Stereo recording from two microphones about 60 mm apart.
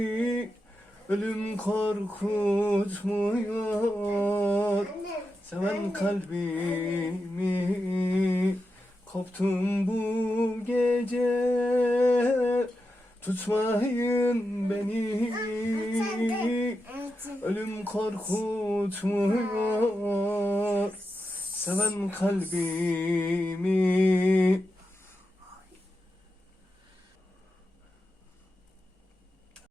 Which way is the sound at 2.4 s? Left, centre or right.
Left.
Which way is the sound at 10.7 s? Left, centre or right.
Left.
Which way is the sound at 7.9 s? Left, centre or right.
Left.